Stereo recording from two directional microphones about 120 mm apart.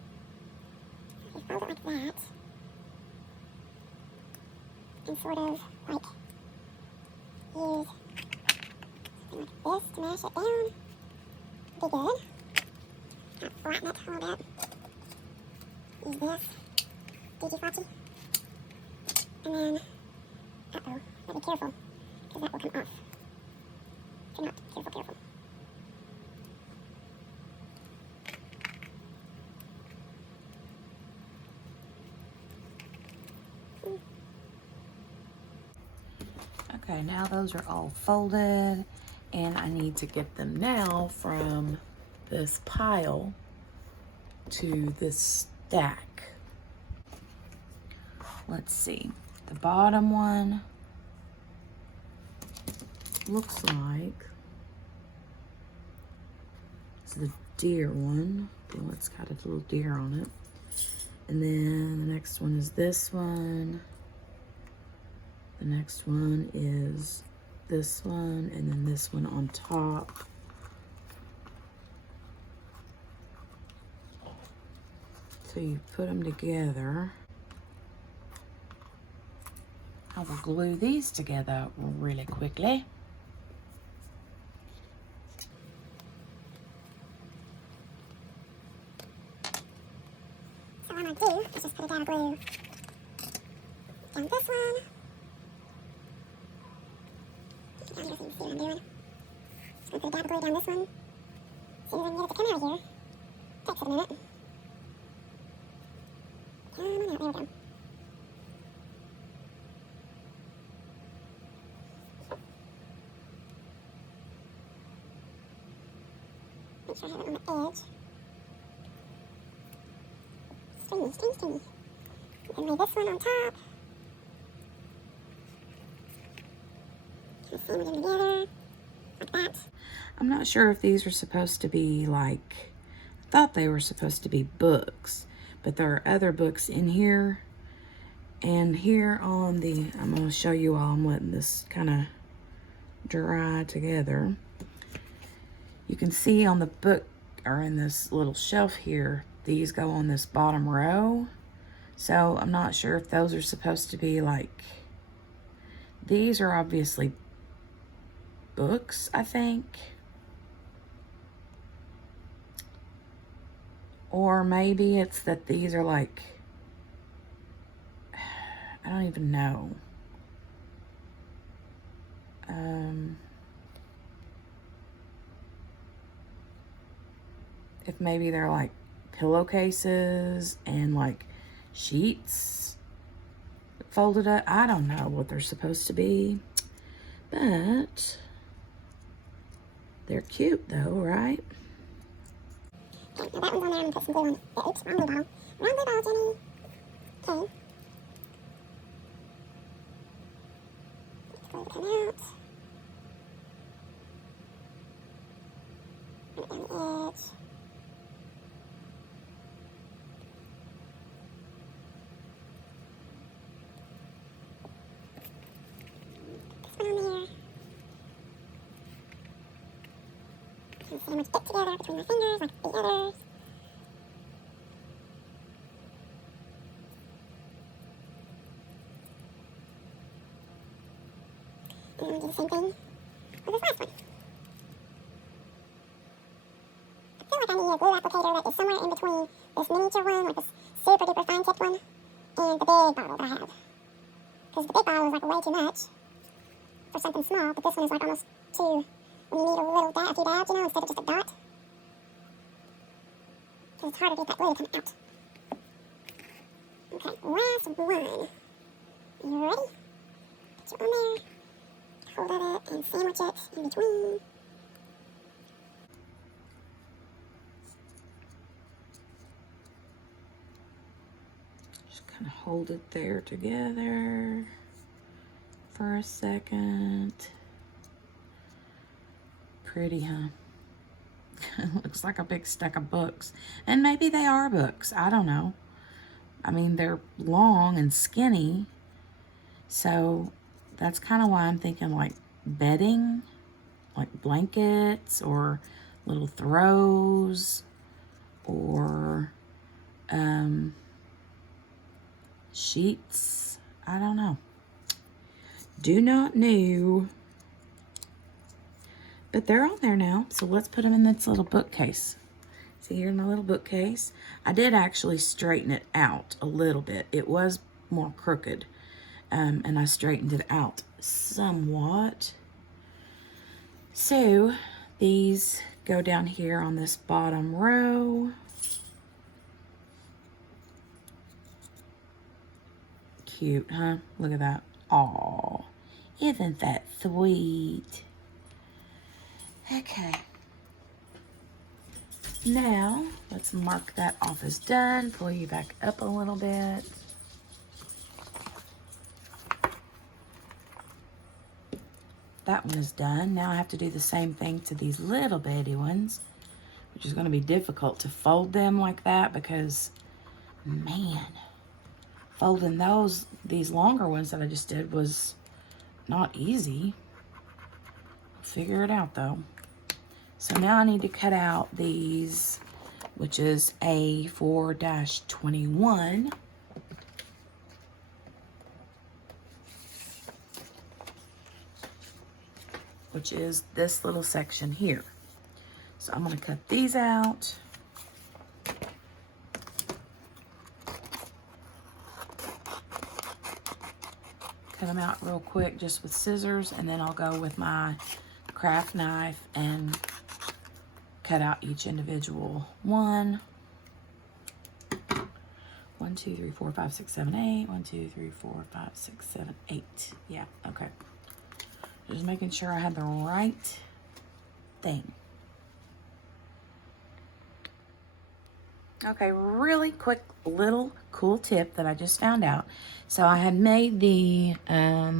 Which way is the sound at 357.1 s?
55° right (ahead or behind).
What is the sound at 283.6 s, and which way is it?
Speech, 45° right (ahead or behind).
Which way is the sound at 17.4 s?
15° right (ahead or behind).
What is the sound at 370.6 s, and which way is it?
Speech, 40° right (ahead or behind).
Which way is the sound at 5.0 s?
10° right (ahead or behind).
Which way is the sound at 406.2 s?
55° right (ahead or behind).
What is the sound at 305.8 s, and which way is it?
Speech, 55° right (ahead or behind).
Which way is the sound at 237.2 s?
20° right (ahead or behind).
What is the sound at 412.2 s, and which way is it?
Speech, 45° right (ahead or behind).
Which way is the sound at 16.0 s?
15° right (ahead or behind).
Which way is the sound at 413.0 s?
45° right (ahead or behind).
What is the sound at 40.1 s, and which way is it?
Speech, 30° right (ahead or behind).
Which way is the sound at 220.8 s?
20° right (ahead or behind).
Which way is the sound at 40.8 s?
55° right (ahead or behind).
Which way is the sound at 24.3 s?
10° right (ahead or behind).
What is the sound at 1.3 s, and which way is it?
Speech, 10° right (ahead or behind).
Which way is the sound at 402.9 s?
45° right (ahead or behind).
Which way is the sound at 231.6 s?
20° right (ahead or behind).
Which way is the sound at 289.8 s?
40° right (ahead or behind).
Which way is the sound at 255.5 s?
10° left (ahead or behind).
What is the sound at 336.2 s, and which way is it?
Speech, 45° right (ahead or behind).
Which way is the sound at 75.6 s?
25° right (ahead or behind).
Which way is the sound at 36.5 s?
50° right (ahead or behind).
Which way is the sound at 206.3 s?
15° right (ahead or behind).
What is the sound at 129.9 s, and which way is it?
Speech, 40° right (ahead or behind).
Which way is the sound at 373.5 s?
45° right (ahead or behind).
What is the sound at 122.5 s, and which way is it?
Speech, 15° right (ahead or behind).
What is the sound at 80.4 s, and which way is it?
Speech, 40° right (ahead or behind).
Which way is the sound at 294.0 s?
50° right (ahead or behind).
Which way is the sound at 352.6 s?
40° right (ahead or behind).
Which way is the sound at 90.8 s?
15° right (ahead or behind).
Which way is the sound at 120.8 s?
20° right (ahead or behind).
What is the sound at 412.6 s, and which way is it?
Speech, 30° right (ahead or behind).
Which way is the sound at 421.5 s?
30° right (ahead or behind).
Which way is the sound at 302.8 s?
45° right (ahead or behind).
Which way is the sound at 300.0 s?
50° right (ahead or behind).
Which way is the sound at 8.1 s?
Centre (ahead or behind).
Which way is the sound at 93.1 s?
15° left (ahead or behind).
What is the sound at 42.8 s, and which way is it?
Speech, 30° right (ahead or behind).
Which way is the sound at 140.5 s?
30° right (ahead or behind).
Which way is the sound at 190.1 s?
30° right (ahead or behind).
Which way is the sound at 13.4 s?
10° right (ahead or behind).